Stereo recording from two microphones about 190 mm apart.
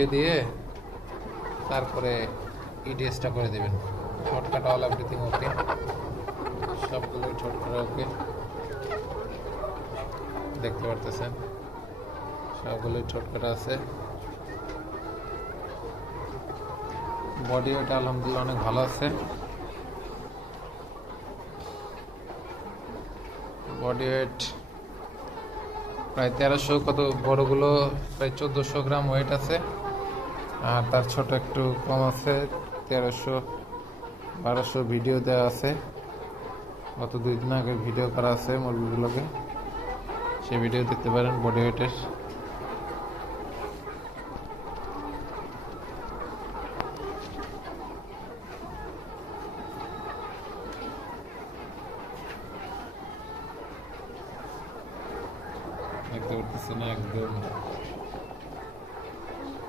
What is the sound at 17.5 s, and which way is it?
Speech, 20° left (ahead or behind).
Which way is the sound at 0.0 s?
5° right (ahead or behind).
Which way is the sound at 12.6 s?
20° left (ahead or behind).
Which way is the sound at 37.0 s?
10° left (ahead or behind).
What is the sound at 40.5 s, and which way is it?
Speech, centre (ahead or behind).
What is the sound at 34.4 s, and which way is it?
Speech, 10° left (ahead or behind).